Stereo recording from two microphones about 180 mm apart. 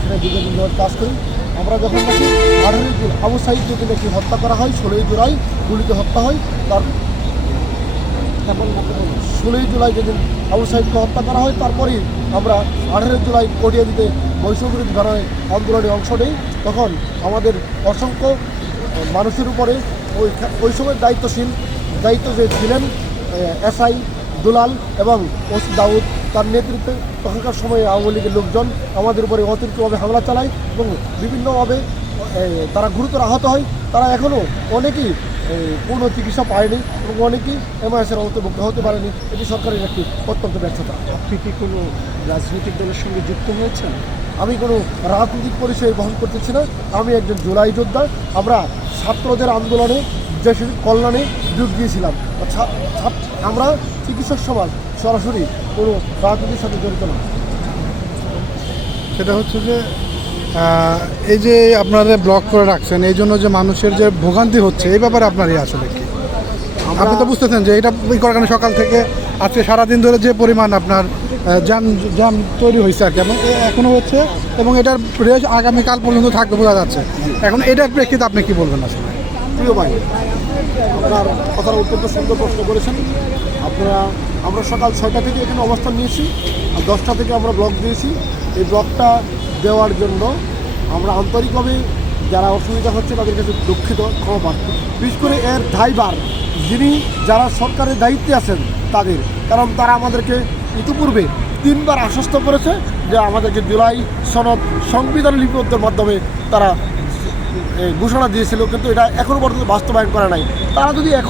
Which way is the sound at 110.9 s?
25° right (ahead or behind).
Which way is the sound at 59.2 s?
25° right (ahead or behind).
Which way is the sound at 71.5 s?
30° right (ahead or behind).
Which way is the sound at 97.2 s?
15° right (ahead or behind).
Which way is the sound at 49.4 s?
15° right (ahead or behind).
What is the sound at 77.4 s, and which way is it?
Speech, 10° right (ahead or behind).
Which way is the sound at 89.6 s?
20° right (ahead or behind).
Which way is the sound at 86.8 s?
15° right (ahead or behind).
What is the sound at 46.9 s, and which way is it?
Speech, 15° right (ahead or behind).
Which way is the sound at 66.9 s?
20° right (ahead or behind).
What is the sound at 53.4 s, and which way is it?
Speech, 15° right (ahead or behind).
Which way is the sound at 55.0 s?
15° right (ahead or behind).